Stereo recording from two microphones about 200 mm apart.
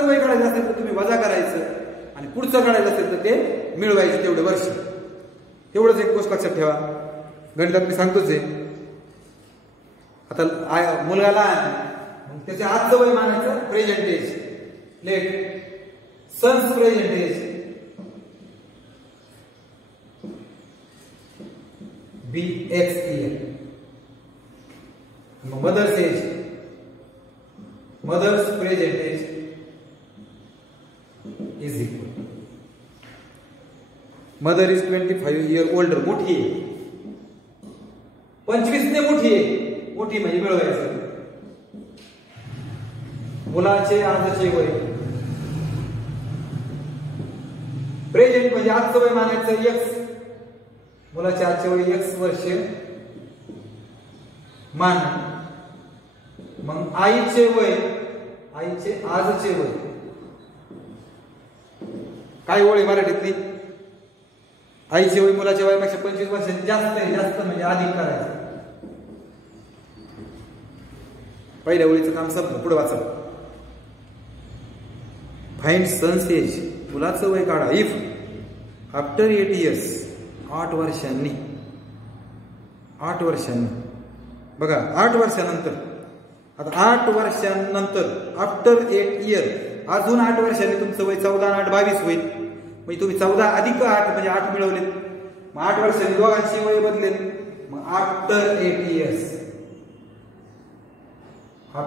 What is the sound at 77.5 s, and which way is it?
A man's voice, 15° right (ahead or behind).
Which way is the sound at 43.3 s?
Centre (ahead or behind).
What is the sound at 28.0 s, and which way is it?
Mantra, 15° right (ahead or behind).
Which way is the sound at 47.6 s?
Centre (ahead or behind).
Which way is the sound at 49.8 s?
Centre (ahead or behind).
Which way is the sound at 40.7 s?
Centre (ahead or behind).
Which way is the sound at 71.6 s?
Centre (ahead or behind).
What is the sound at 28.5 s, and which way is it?
A man's voice, 15° right (ahead or behind).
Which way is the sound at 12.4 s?
15° right (ahead or behind).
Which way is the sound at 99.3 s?
Centre (ahead or behind).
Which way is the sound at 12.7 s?
Centre (ahead or behind).